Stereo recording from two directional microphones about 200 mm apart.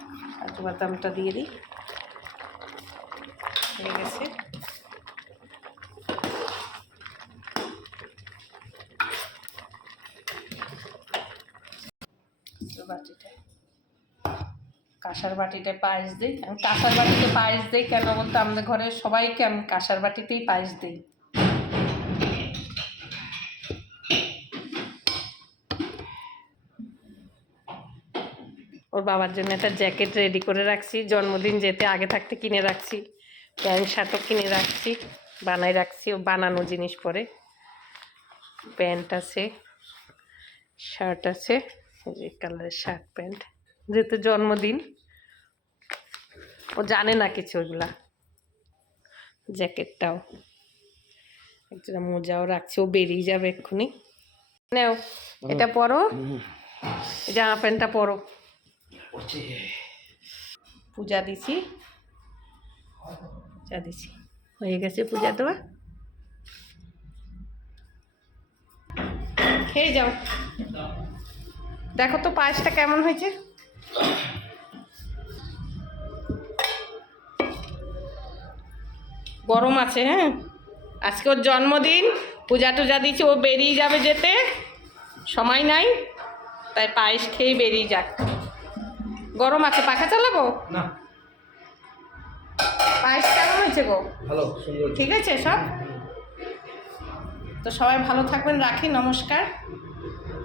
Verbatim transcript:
কাজু বাদামটা দিয়ে দিই, হয়ে গেছে। বাটিটা কাঁসার বাটিতে পায়েস দিই। আমি কাঁসার বাটিতে পায়েস দিই কেন বলতে আমাদের ঘরের সবাইকে আমি কাঁসার বাটিতেই পায়েস দিই। ওর বাবার জন্য একটা জ্যাকেট রেডি করে রাখছি, জন্মদিন যেতে আগে থাকতে কিনে রাখছি। প্যান্ট শার্টও কিনে রাখছি, বানাই রাখছি। ও বানানো জিনিস পরে, প্যান্ট আছে, শার্ট আছে, যে কালারের শার্ট প্যান্ট, যেহেতু জন্মদিন ও জানে না কিছু ওইগুলা। জ্যাকেটটাও একটা মোজাও রাখছে, ও বেরিয়ে যাবে এক্ষুনি। নাও এটা পরো, জামা প্যান্টটা পরো। পূজা দিছি, পূজা দিছি, হয়ে গেছে পূজা দেওয়া। খেয়ে যাও। দেখো তো পায়েসটা কেমন হয়েছে। গরম আছে। হ্যাঁ, আজকে ওর জন্মদিন, পূজা টুজা দিচ্ছি, ও বেরিয়ে যাবে যেতে, সময় নাই, তাই পায়েস খেয়ে বেরিয়ে যাক। গরম আছে, পাখা চালাবো না। পায়েস কেমন হয়েছে গো? ভালো, সুন্দর, ঠিক আছে সব। তো সবাই ভালো থাকবেন, রাখি, নমস্কার।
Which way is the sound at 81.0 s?
Centre (ahead or behind).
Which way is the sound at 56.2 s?
25° right (ahead or behind).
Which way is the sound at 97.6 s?
25° left (ahead or behind).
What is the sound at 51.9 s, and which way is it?
Speech, 40° left (ahead or behind).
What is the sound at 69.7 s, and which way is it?
Speech, 40° left (ahead or behind).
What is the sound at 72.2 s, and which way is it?
A woman's voice, 20° left (ahead or behind).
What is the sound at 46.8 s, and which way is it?
A woman's voice, 20° left (ahead or behind).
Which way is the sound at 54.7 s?
15° left (ahead or behind).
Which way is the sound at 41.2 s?
20° left (ahead or behind).